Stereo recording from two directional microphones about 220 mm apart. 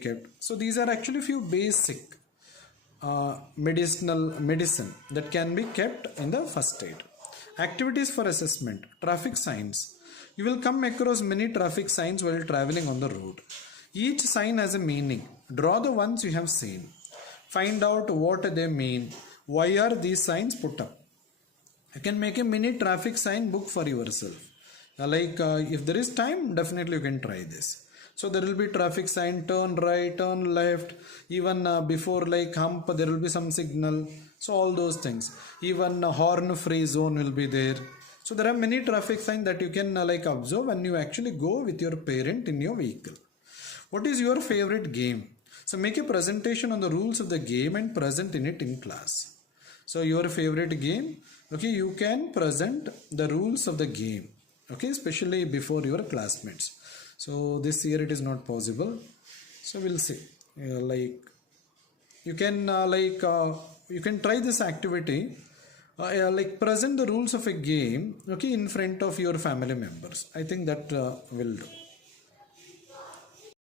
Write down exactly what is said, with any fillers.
kept. So these are actually few basic uh, medicinal medicine that can be kept in the first aid. Activities for assessment. Traffic signs. You will come across many traffic signs while traveling on the road. Each sign has a meaning. Draw the ones you have seen. Find out what they mean. Why are these signs put up? You can make a mini traffic sign book for yourself. Uh, like uh, if there is time, definitely you can try this. So there will be traffic sign, turn right, turn left, even uh, before like hump there will be some signal. So all those things. Even uh, horn free zone will be there. So there are many traffic signs that you can uh, like observe when you actually go with your parent in your vehicle. What is your favorite game? So make a presentation on the rules of the game and present in it in class. So your favorite game, okay, you can present the rules of the game, okay, especially before your classmates. So this year it is not possible. So we'll see. Uh, like you can uh, like uh, you can try this activity. Uh, like present the rules of a game, okay, in front of your family members. I think that uh, will do.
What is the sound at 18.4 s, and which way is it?
Speech, 50° left (ahead or behind).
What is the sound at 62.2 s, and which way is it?
A man's voice, 50° left (ahead or behind).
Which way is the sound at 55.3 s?
50° left (ahead or behind).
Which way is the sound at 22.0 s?
50° left (ahead or behind).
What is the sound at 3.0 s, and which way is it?
Speech, 50° left (ahead or behind).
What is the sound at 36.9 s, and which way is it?
A man's voice, 50° left (ahead or behind).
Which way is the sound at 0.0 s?
50° left (ahead or behind).